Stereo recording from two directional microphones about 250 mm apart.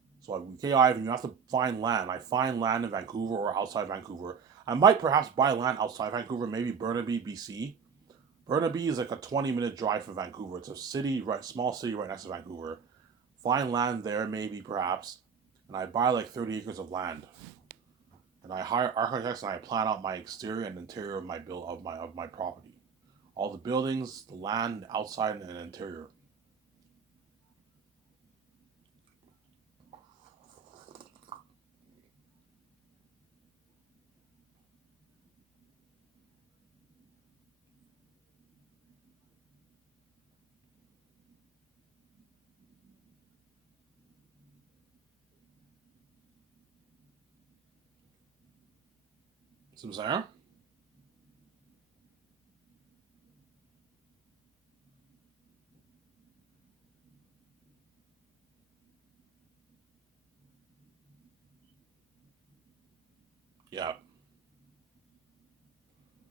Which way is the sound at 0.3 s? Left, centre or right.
Centre.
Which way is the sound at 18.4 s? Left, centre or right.
Centre.